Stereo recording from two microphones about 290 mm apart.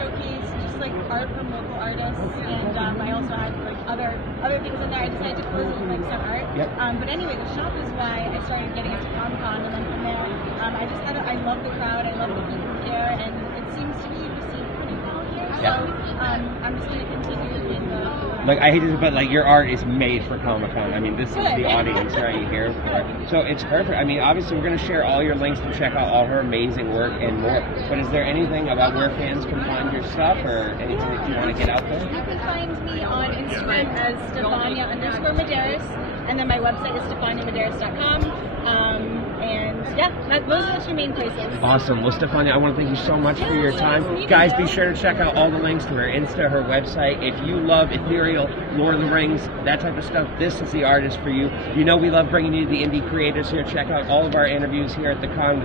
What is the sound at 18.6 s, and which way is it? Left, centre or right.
Speech, right.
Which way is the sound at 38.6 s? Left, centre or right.
Right.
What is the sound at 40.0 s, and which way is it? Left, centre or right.
Speech, right.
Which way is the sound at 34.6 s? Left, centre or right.
Right.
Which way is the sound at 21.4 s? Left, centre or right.
Centre.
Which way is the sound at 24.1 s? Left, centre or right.
Right.